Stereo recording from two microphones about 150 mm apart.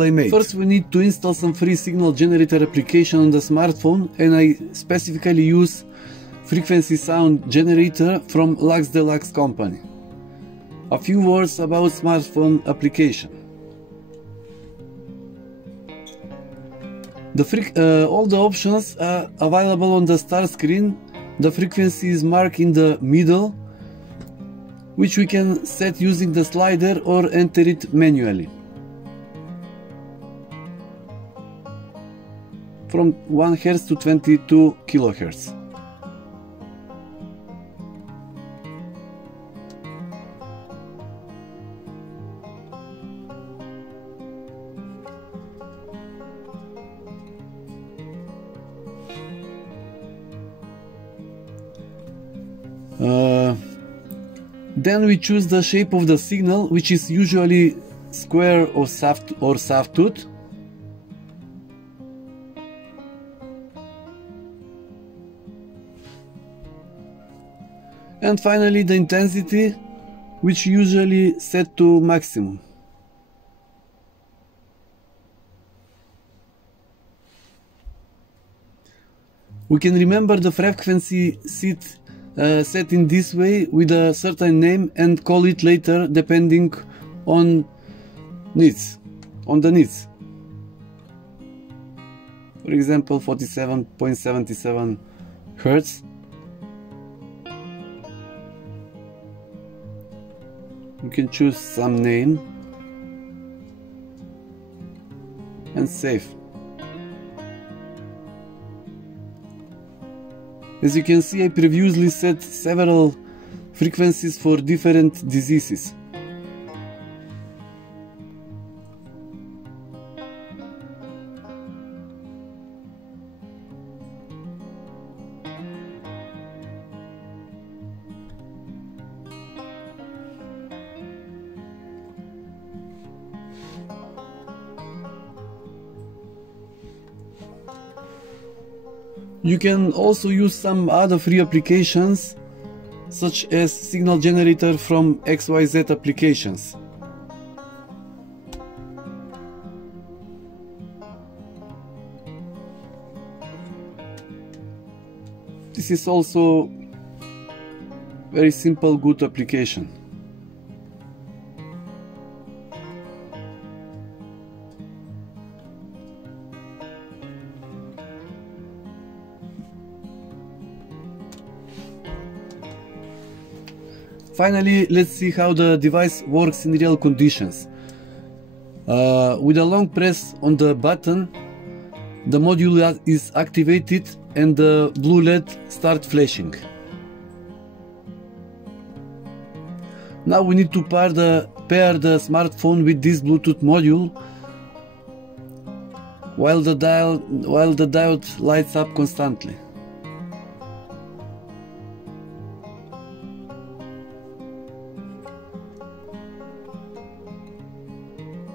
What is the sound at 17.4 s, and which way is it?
Speech, 85° right.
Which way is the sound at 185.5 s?
90° right.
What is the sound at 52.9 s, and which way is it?
Music, 75° right (ahead or behind).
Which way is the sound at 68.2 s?
70° right (ahead or behind).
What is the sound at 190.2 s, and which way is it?
Speech, 90° right.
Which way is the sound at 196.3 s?
85° right.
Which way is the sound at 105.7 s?
90° right.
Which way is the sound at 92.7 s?
90° right.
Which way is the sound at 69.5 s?
70° right (ahead or behind).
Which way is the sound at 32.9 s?
90° right.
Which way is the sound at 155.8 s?
90° right.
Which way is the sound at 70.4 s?
90° right.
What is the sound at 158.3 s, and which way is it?
Speech, 85° right.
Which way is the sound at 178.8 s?
90° right.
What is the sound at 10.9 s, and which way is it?
A man's voice, 80° right.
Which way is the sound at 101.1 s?
90° right.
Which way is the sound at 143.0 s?
60° right (ahead or behind).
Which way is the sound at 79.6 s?
75° right (ahead or behind).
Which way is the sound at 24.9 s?
70° right (ahead or behind).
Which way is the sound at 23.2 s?
90° right.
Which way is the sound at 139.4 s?
65° right (ahead or behind).